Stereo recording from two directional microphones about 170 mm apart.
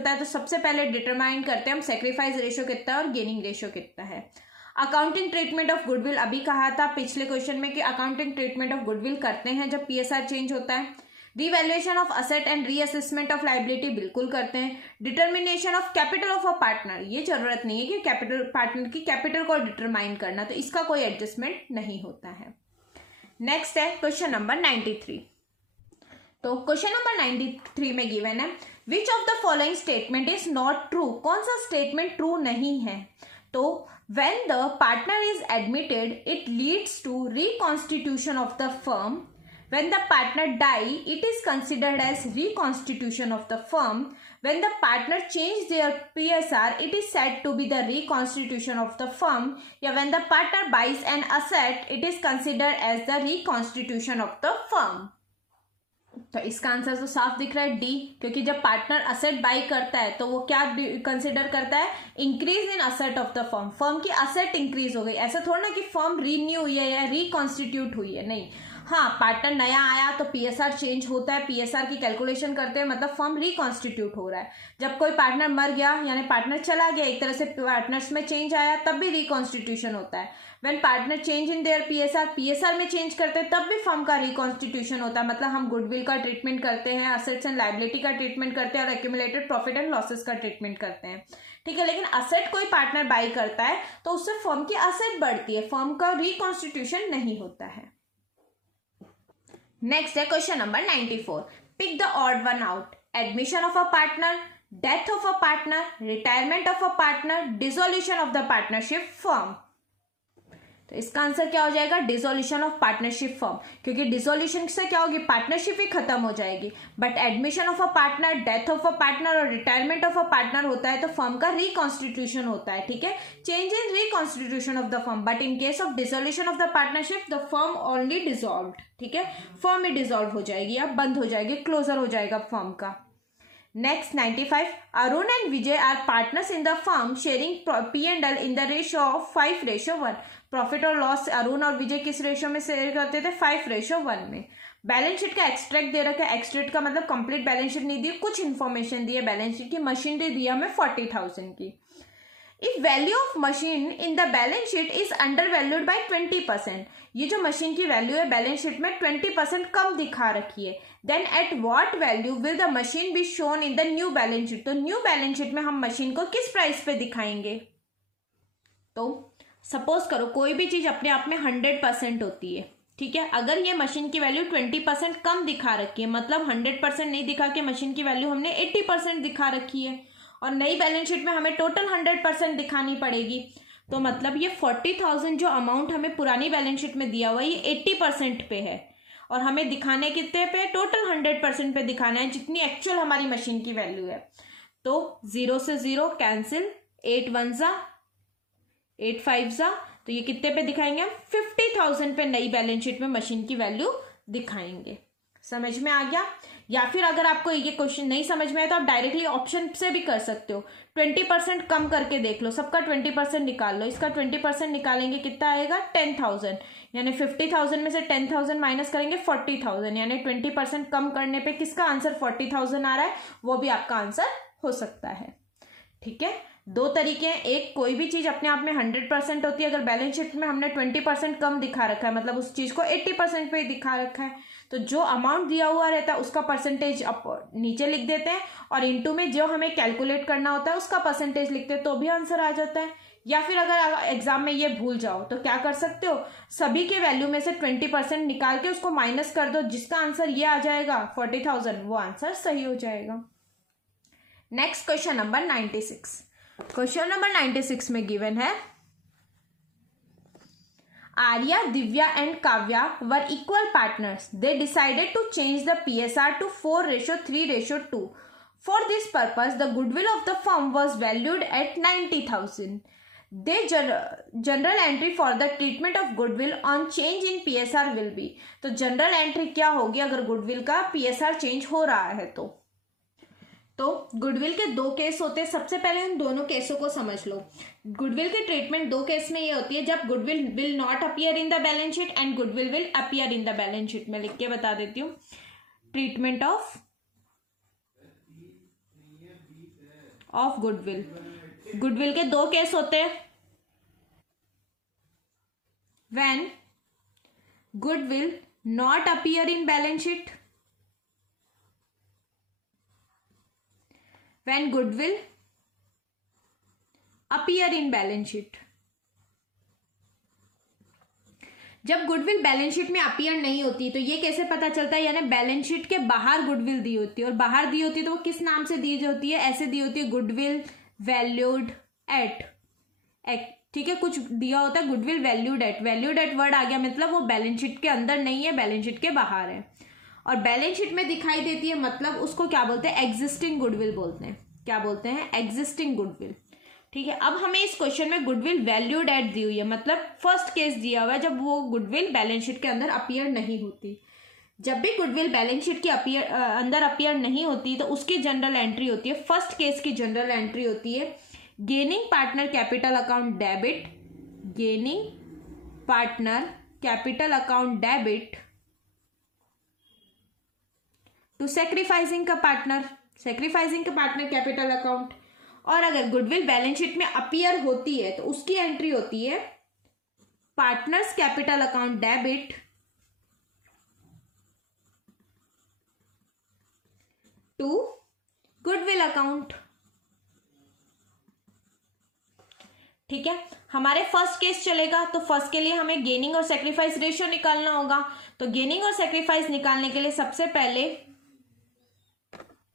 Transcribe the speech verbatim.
है तो सबसे पहले डिटरमाइन करते हैं हम सैक्रिफाइस रेशियो कितना है और गेनिंग रेशियो कितना है। अकाउंटिंग ट्रीटमेंट ऑफ गुडविल, अभी कहा था पिछले क्वेश्चन में कि अकाउंटिंग ट्रीटमेंट ऑफ गुडविल करते हैं जब पीएसआर चेंज होता है। Revaluation of asset and reassessment of liability बिल्कुल करते हैं। Determination of capital of a partner, ये जरूरत नहीं है कि कैपिटल पार्टनर की कैपिटल को डिटरमाइन करना, तो इसका कोई एडजस्टमेंट नहीं होता है। नेक्स्ट है क्वेश्चन नंबर नाइन्टी थ्री। तो क्वेश्चन नंबर नाइन्टी थ्री में गिवन है which of the following statement is not true, कौन सा स्टेटमेंट ट्रू नहीं है। तो when the partner is admitted it leads to reconstitution of the firm, when the partner die it is considered as reconstitution of the firm, when the partner change their P S R it is said to be the reconstitution of the firm, या when the partner buys an asset it is considered as the reconstitution of the firm। तो इसका answer तो साफ दिख रहा है D, क्योंकि जब पार्टनर असेट बाई करता है तो वो क्या कंसिडर करता है, increase in asset of the firm, firm की असेट इंक्रीज हो गई। ऐसा थोड़ा ना कि फर्म रीन्यू हुई है या रिकॉन्स्टिट्यूट हुई है, नहीं। हाँ, पार्टनर नया आया तो पीएसआर चेंज होता है, पीएसआर की कैलकुलेशन करते हैं, मतलब फर्म रिकॉन्स्टिट्यूट हो रहा है। जब कोई पार्टनर मर गया यानी पार्टनर चला गया, एक तरह से पार्टनर्स में चेंज आया, तब भी रिकॉन्स्टिट्यूशन होता है। When partner change in their PSR, PSR में चेंज करते हैं तब भी फर्म का रिकॉन्स्टिट्यूशन होता है, मतलब हम गुडविल का ट्रीटमेंट करते हैं, असेट्स एंड लायबिलिटी का ट्रीटमेंट करते हैं और एक्यूमुलेटेड प्रॉफिट एंड लॉसेस का ट्रीटमेंट करते हैं, ठीक है। लेकिन असेट कोई पार्टनर बाई करता है तो उससे फर्म की असेट बढ़ती है, फर्म का रिकॉन्स्टिट्यूशन नहीं होता है। नेक्स्ट है question number ninety four. Pick the odd one out. Admission of a partner, death of a partner, retirement of a partner, dissolution of the partnership firm. तो इसका आंसर क्या हो जाएगा, डिसोल्यूशन ऑफ पार्टनरशिप फर्म, क्योंकि dissolution से क्या होगी, partnership ही खत्म हो जाएगी। But admission of a partner, death of a partner और रिटायरमेंट ऑफ अ पार्टनर होता है तो फर्म का रिकॉन्स्टिट्यूशन होता है, ठीक है, change in reconstitution of the firm. But in case of dissolution of the partnership the firm only dissolved, ठीक है, फर्म ही डिसॉल्व हो जाएगी या बंद हो जाएगी, क्लोजर हो जाएगा फर्म का। Next ninety five. Arun and Vijay are partners in the firm sharing P and L in the ratio of five ratio one. Profit और लॉस अरुण और विजय किस रेशियो में शेयर करते थे, फाइव रेशियो वन में। बैलेंस शीट का extract दे रखा है, एक्सट्रैक्ट का मतलब कंप्लीट बैलेंस शीट नहीं दी, कुछ इन्फॉर्मेशन दी है बैलेंस शीट की। मशीनरी दी हमें फोर्टी थाउजेंड की। If value of machine in the balance sheet is under valued by twenty percent, ये जो मशीन की वैल्यू है बैलेंस शीट में ट्वेंटी परसेंट कम दिखा रखी है, then at what value will the machine be shown in the new balance sheet. तो new balance sheet में हम मशीन को किस प्राइस पे दिखाएंगे। तो सपोज करो कोई भी चीज अपने आप में हंड्रेड परसेंट होती है, ठीक है, अगर ये मशीन की वैल्यू ट्वेंटी परसेंट कम दिखा रखी है, मतलब हंड्रेड परसेंट नहीं दिखा के मशीन की वैल्यू हमने एट्टी परसेंट दिखा रखी है और नई बैलेंस शीट में हमें टोटल हंड्रेड परसेंट दिखानी पड़ेगी, तो मतलब ये फोर्टी थाउजेंड जो अमाउंट हमें पुरानी बैलेंस शीट में दिया हुआ है ये एट्टी परसेंट पे है और हमें दिखाने कितने पे, टोटल हंड्रेड परसेंट पे दिखाना है जितनी एक्चुअल हमारी मशीन की वैल्यू है। तो जीरो से जीरो कैंसिल, एट वन जा एट फाइव जा, तो ये कितने पे दिखाएंगे हम, फिफ्टी थाउजेंड पे नई बैलेंस शीट में मशीन की वैल्यू दिखाएंगे। समझ में आ गया? या फिर अगर आपको ये क्वेश्चन नहीं समझ में आए तो आप डायरेक्टली ऑप्शन से भी कर सकते हो। ट्वेंटी परसेंट कम करके देख लो, सबका ट्वेंटी परसेंट निकाल लो। इसका ट्वेंटी परसेंट निकालेंगे कितना आएगा? टेन थाउजेंड, यानी फिफ्टी थाउजेंड में से टेन थाउजेंड माइनस करेंगे फोर्टी थाउजेंड, यानी ट्वेंटी परसेंट कम करने पे किसका आंसर फोर्टी थाउजेंड आ रहा है, वो भी आपका आंसर हो सकता है। ठीक है, दो तरीके हैं। एक, कोई भी चीज अपने आप में हंड्रेड परसेंट होती है, अगर बैलेंस शीट में हमने ट्वेंटी परसेंट कम दिखा रखा है मतलब उस चीज को एट्टी परसेंट पे ही दिखा रखा है, तो जो अमाउंट दिया हुआ रहता है उसका परसेंटेज अप नीचे लिख देते हैं और इनटू में जो हमें कैलकुलेट करना होता है उसका परसेंटेज लिखते हैं तो भी आंसर आ जाता है। या फिर अगर एग्जाम में ये भूल जाओ तो क्या कर सकते हो, सभी के वैल्यू में से ट्वेंटी परसेंट निकाल के उसको माइनस कर दो, जिसका आंसर ये आ जाएगा फोर्टी थाउजेंड, वो आंसर सही हो जाएगा। Next question number ninety six. Question number ninety six में गिवन है, Arya, Divya and Kavya were equal partners. They decided to change the P S R to four ratio three ratio two. For this purpose, the goodwill of the firm was valued at ninety thousand. The general entry for the treatment of goodwill on change in P S R will be. तो general entry क्या होगी अगर goodwill का P S R change हो रहा है तो तो गुडविल के दो केस होते हैं। सबसे पहले उन दोनों केसों को समझ लो। गुडविल की ट्रीटमेंट दो केस में ये होती है, जब goodwill will not appear in the balance sheet and goodwill will appear in the balance sheet. में लिख के बता देती हूँ, treatment of of goodwill. Goodwill के दो केस होते हैं, when goodwill not appear in balance sheet, when goodwill appear in balance sheet। जब गुडविल बैलेंस शीट में अपीयर नहीं होती तो ये कैसे पता चलता है, यानी बैलेंस शीट के बाहर गुडविल दी होती है, और बाहर दी होती है तो वो किस नाम से दी होती है, ऐसे दी होती है गुडविल वैल्यूड एट। ठीक है, कुछ दिया होता है goodwill valued at, valued at word आ गया मतलब वो बैलेंस शीट के अंदर नहीं है, बैलेंस शीट के बाहर है, और बैलेंस शीट में दिखाई देती है मतलब उसको क्या बोलते हैं, एग्जिस्टिंग गुडविल बोलते हैं। क्या बोलते हैं, एग्जिस्टिंग गुडविल। ठीक है, अब हमें इस क्वेश्चन में गुडविल वैल्यूड एट दी हुई है, मतलब फर्स्ट केस दिया हुआ है जब वो गुडविल बैलेंस शीट के अंदर अपीयर नहीं होती। जब भी गुडविल बैलेंस शीट के अपीयर अंदर अपीयर नहीं होती तो उसकी जनरल एंट्री होती है, फर्स्ट केस की जनरल एंट्री होती है gaining partner capital account debit, gaining partner capital account debit to sacrificing का पार्टनर, सेक्रीफाइसिंग का पार्टनर कैपिटल अकाउंट। और अगर गुडविल बैलेंस शीट में अपीयर होती है तो उसकी एंट्री होती है partners capital account debit to goodwill account. ठीक है, हमारे फर्स्ट केस चलेगा तो फर्स्ट के लिए हमें गेनिंग और सेक्रीफाइस रेशियो निकालना होगा। तो गेनिंग और सेक्रीफाइस निकालने के लिए सबसे पहले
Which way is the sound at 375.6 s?
45° left (ahead or behind).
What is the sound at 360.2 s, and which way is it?
Speech, 25° left (ahead or behind).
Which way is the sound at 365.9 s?
55° left (ahead or behind).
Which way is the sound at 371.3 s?
55° left (ahead or behind).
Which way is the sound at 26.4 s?
20° left (ahead or behind).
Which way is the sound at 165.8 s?
15° left (ahead or behind).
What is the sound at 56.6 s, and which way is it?
A woman's voice, 20° left (ahead or behind).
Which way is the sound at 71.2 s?
25° left (ahead or behind).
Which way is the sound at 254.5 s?
20° left (ahead or behind).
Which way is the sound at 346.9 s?
40° left (ahead or behind).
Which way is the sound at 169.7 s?
40° left (ahead or behind).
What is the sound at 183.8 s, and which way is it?
A woman's voice, 40° left (ahead or behind).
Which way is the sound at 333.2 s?
55° left (ahead or behind).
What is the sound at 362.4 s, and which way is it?
A woman's voice, 55° left (ahead or behind).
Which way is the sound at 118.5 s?
20° left (ahead or behind).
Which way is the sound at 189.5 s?
35° left (ahead or behind).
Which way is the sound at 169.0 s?
20° left (ahead or behind).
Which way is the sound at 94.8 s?
25° left (ahead or behind).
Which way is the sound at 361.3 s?
45° left (ahead or behind).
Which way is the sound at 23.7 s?
15° left (ahead or behind).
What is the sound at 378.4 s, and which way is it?
Speech, 25° left (ahead or behind).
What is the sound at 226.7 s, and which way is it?
A woman's voice, 25° left (ahead or behind).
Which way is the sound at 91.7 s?
25° left (ahead or behind).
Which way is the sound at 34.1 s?
20° left (ahead or behind).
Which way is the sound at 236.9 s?
20° left (ahead or behind).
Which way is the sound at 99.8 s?
15° left (ahead or behind).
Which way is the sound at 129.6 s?
30° left (ahead or behind).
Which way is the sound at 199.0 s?
45° left (ahead or behind).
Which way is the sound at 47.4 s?
25° left (ahead or behind).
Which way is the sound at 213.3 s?
25° left (ahead or behind).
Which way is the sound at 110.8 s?
15° left (ahead or behind).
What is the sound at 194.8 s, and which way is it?
A woman's voice, 35° left (ahead or behind).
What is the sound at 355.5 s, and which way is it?
A woman's voice, 40° left (ahead or behind).